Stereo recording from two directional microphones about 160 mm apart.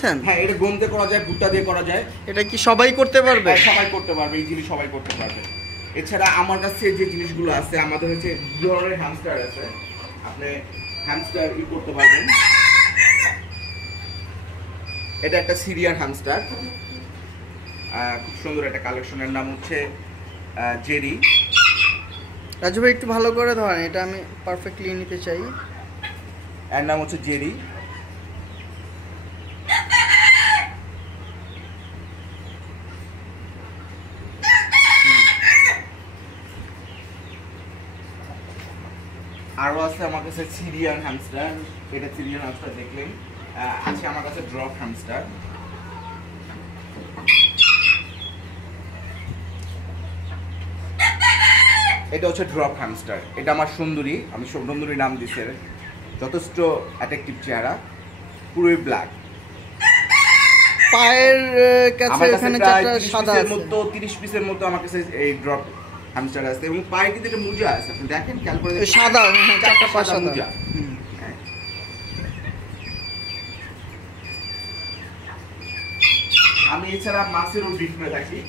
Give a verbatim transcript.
হ্যাঁ, এটা গম দিয়ে করা যায়, ভুট্টা দিয়ে করা যায়। এটা কি সবাই করতে পারবে? সবাই করতে পারবে, ইজিলি সবাই করতে পারবে। এছাড়া আমার কাছে যে জিনিসগুলো আছে, আমাদের হচ্ছে দু ধরনের হ্যামস্টার আছে, আপনি হ্যামস্টার ই করতে পারবেন। এটা একটা সিরিয়ার হ্যামস্টার, খুব সুন্দর একটা কালেকশনের নাম হচ্ছে জেরি। রাজু ভাই একটু ভালো করে ধরেন, এটা আমি পারফেক্টলি নিতে চাই। এর নাম হচ্ছে জেরি। আরও আছে আমার কাছে সিরিয়ান হ্যামস্টার, এটা সিরিয়ান হ্যামস্টার দেখলেন। আছে আমার কাছে ড্রপ হ্যামস্টার। এটা হচ্ছে ড্রপ হ্যামস্টার, এটা আমার সুন্দরী, আমি সুন্দরী নাম দিছি, যথেষ্ট অ্যাট্রাকটিভ চেহারা, পুরোই ব্ল্যাক। পায়ের কাছে এখানে চারটা সাদা আছে, মতো তিরিশ পিসের মতো আমার কাছে এই ড্রপ হ্যামস্টার আছে। এবং পায়ে কিন্তু এটা মোজা আছে, আপনি দেখেন খেয়াল করে, সাদা চারটা পা সাদা মোজা। আমি এছাড়া মাছেরও ডিম করে থাকি।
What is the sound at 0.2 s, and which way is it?
A man's voice, 35° left (ahead or behind).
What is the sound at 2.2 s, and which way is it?
A man's voice, centre (ahead or behind).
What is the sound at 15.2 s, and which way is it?
Speech, 55° right (ahead or behind).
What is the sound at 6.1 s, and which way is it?
Speech, 55° left (ahead or behind).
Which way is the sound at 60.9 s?
5° right (ahead or behind).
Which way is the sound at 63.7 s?
5° left (ahead or behind).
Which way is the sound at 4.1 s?
50° left (ahead or behind).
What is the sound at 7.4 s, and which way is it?
Speech, 70° left (ahead or behind).